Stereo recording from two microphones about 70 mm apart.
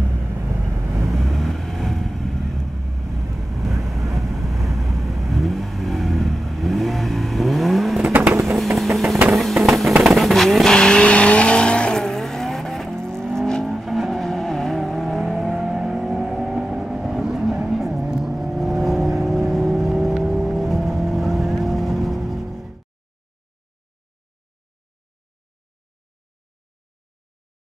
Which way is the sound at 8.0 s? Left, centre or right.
Right.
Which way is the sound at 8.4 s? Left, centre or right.
Centre.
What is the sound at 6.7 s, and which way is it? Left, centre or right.
Vehicle, centre.